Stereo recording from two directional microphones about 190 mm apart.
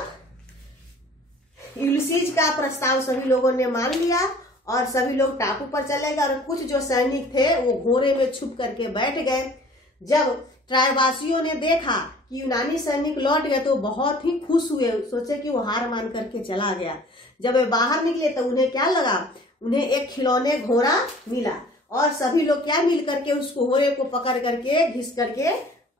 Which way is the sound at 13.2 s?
25° left (ahead or behind).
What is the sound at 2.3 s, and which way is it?
A woman's voice, 15° left (ahead or behind).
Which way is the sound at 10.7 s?
25° left (ahead or behind).